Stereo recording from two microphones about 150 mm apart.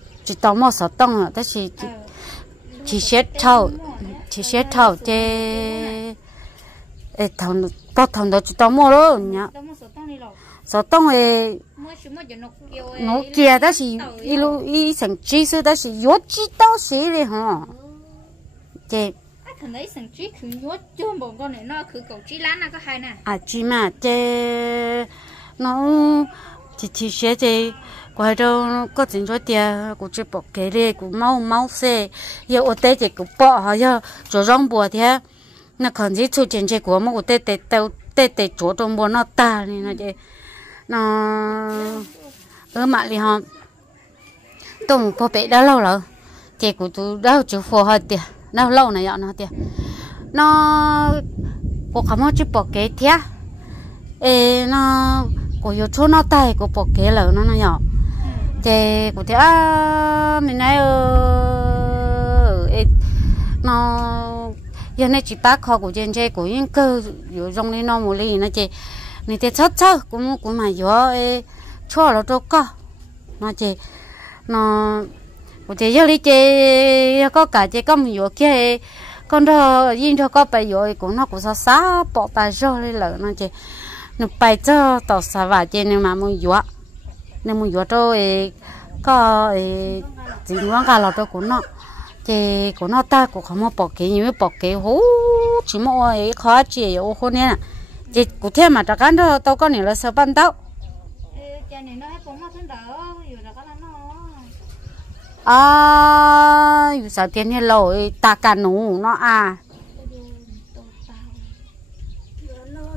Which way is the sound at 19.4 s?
10° right (ahead or behind).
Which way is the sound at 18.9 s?
20° right (ahead or behind).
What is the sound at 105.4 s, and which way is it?
Speech, 15° right (ahead or behind).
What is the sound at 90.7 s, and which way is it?
Speech, 15° right (ahead or behind).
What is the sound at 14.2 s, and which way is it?
A woman's voice, 20° right (ahead or behind).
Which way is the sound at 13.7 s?
30° right (ahead or behind).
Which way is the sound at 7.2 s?
20° right (ahead or behind).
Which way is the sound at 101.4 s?
10° right (ahead or behind).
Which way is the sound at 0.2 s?
20° right (ahead or behind).